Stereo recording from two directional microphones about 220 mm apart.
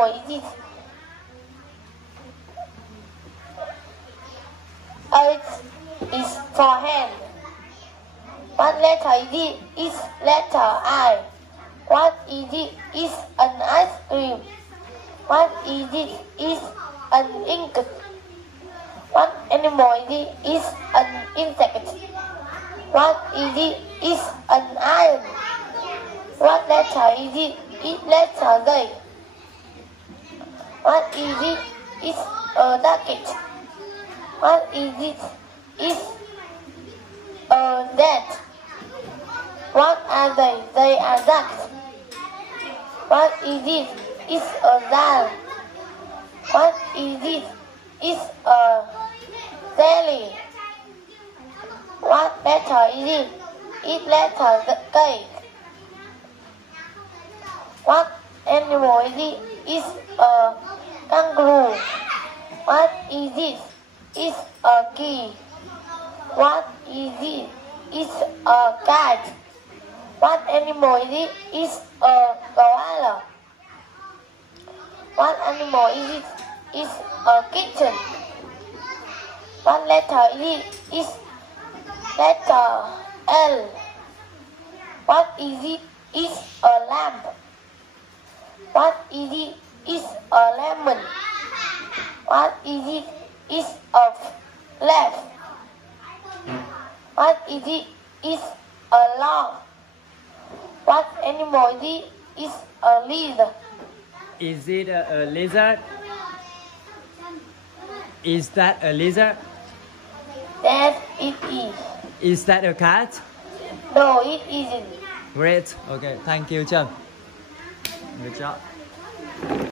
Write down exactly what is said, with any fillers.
Йдіть. It is for hand. What letter is it? It's letter I. What is it? It's an ice cream. What is it? It's an ink. What animal is it? It's an insect. What is it? It's an iron. What letter is it? It's letter Z. What is it? It's a ducket. What is it? It's a net. What are they? They are ducks. What is it? It's a doll. What is it? It's a jelly. What letter is it? It's letter K. What animal is it? It's a kangaroo. What is it? It's a key. What is it? It's a cat. What animal is it? It's a koala. What animal is it? It's a kitten. What letter is it? It's letter L. What is it? It's a lamp. What is it? It's a lemon. What is it? It's a left. What is it? It's a log. What animal is it? It's a lizard. Is it a, a lizard? Is that a lizard? Yes, it is. Is that a cat? No, it isn't. Great. Okay, thank you, Trân. Good job.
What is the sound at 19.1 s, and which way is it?
A child's voice, 10° right (ahead or behind).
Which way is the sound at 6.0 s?
15° right (ahead or behind).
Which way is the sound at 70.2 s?
10° right (ahead or behind).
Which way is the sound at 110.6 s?
15° right (ahead or behind).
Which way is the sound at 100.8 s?
10° right (ahead or behind).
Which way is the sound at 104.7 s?
45° left (ahead or behind).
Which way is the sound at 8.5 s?
15° right (ahead or behind).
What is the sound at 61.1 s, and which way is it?
A child's voice, 10° right (ahead or behind).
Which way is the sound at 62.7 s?
15° right (ahead or behind).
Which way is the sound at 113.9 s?
10° right (ahead or behind).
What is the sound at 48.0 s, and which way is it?
Child singing, 10° right (ahead or behind).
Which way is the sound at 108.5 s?
30° left (ahead or behind).